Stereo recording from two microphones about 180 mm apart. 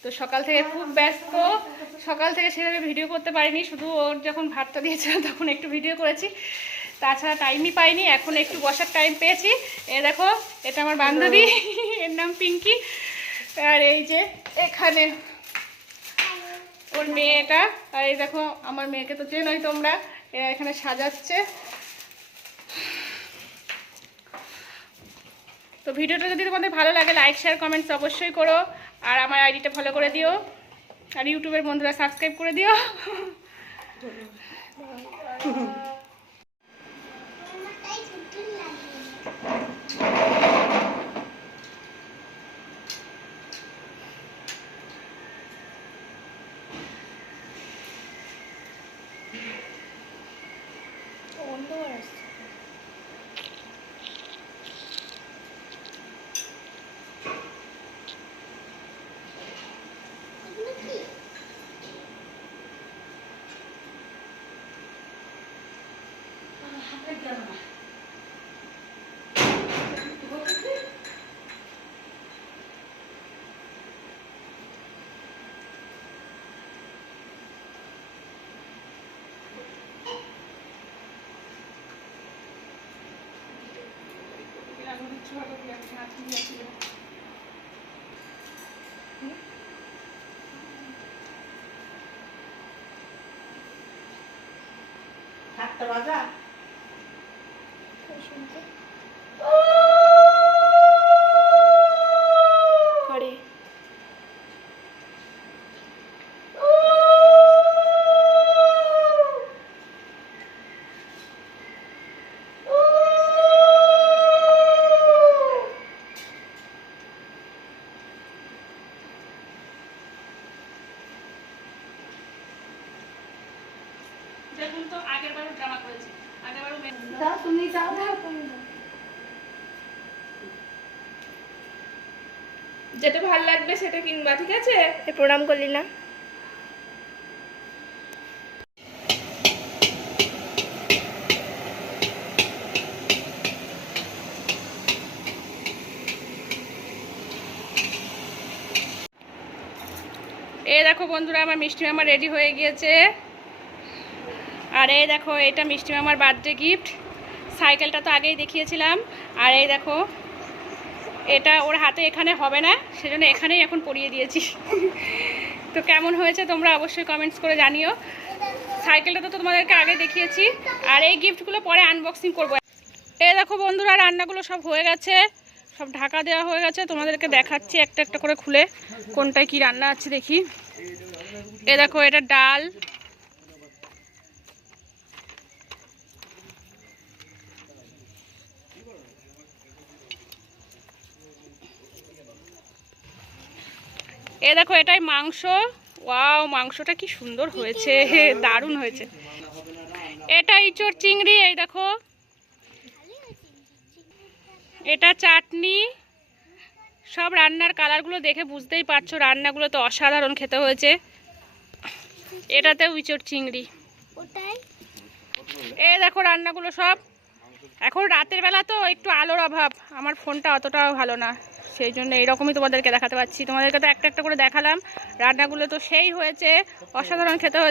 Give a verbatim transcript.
তো সকাল থেকে খুব ব্যস্ত, সকাল থেকে সেভাবে ভিডিও করতে পারিনি, শুধু ওর যখন ভাতটা দিয়েছিল তখন একটু ভিডিও করেছি, তাছাড়া টাইমই পাইনি। এখন একটু বসার টাইম পেয়েছি। এ দেখো, এটা আমার বান্ধবী, এর নাম পিঙ্কি। আর এই যে এখানে ওর মেয়েটা, আর এই দেখো আমার মেয়েকে তো চেনোই তোমরা, এরা এখানে সাজাচ্ছে। তো ভিডিওটা যদি তোমাদের ভালো লাগে লাইক শেয়ার কমেন্টস অবশ্যই করো, আর আমার আইডিটা ফলো করে দিও, আর ইউটিউবের বন্ধুরা সাবস্ক্রাইব করে দিও। সাতটা বাজা করে দেখুন তো আগের বারও ড্রামা করেছি, আগের বারও দাও তুমি যাও দাও তুমি যাও, যেটা ভালো লাগবে সেটা কিনবা, ঠিক আছে? এই প্রণাম করলি না? এই দেখো বন্ধুরা, আমার মিষ্টি মামা রেডি হয়ে গিয়েছে। আর এই দেখো, এটা মিষ্টি মামার বার্থডে গিফট। সাইকেলটা তো আগেই দেখিয়েছিলাম। আর এই দেখো, এটা ওর হাতে এখানে হবে না, সেজন্য এখানেই এখন পরিয়ে দিয়েছি। তো কেমন হয়েছে তোমরা অবশ্যই কমেন্টস করে জানিও। সাইকেলটা তো তোমাদেরকে আগে দেখিয়েছি, আর এই গিফটগুলো পরে আনবক্সিং করবো। এই দেখো বন্ধুরা, রান্নাগুলো সব হয়ে গেছে, সব ঢাকা দেওয়া হয়ে গেছে। তোমাদেরকে দেখাচ্ছি একটা একটা করে খুলে কোনটায় কি রান্না আছে দেখি। এই দেখো, এটা ডাল, এ দেখো এটাই মাংস। ওয়াও, মাংসটা কি সুন্দর হয়েছে, দারুণ হয়েছে। এটা ইঁচড় চিংড়ি, এই দেখো। এটা চাটনি। সব রান্নার কালারগুলো দেখে বুঝতেই পারছো রান্নাগুলো তো অসাধারণ খেতে হয়েছে। এটাতেও ইঁচড় চিংড়ি। এই দেখো রান্নাগুলো সব। এখন রাতের বেলা তো একটু আলোর অভাব, আমার ফোনটা অতটাও ভালো না, সেই জন্য এইরকমই তোমাদেরকে দেখাতে পাচ্ছি। তোমাদেরকে তো একটা একটা করে দেখালাম। রান্নাগুলো তো সেই হয়েছে, অসাধারণ খেতে হয়েছে।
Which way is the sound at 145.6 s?
50° right (ahead or behind).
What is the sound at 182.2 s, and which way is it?
Speech, centre (ahead or behind).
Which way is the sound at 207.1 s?
Centre (ahead or behind).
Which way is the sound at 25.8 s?
5° left (ahead or behind).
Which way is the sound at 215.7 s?
10° right (ahead or behind).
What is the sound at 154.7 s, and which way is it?
A woman's voice, centre (ahead or behind).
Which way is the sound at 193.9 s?
Centre (ahead or behind).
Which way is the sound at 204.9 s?
Centre (ahead or behind).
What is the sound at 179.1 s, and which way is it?
Speech, 15° right (ahead or behind).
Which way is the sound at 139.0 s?
5° right (ahead or behind).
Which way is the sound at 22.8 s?
Centre (ahead or behind).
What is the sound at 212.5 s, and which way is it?
Speech, centre (ahead or behind).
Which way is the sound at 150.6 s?
Centre (ahead or behind).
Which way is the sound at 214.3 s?
40° left (ahead or behind).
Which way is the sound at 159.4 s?
5° right (ahead or behind).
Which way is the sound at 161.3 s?
Centre (ahead or behind).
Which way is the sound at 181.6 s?
Centre (ahead or behind).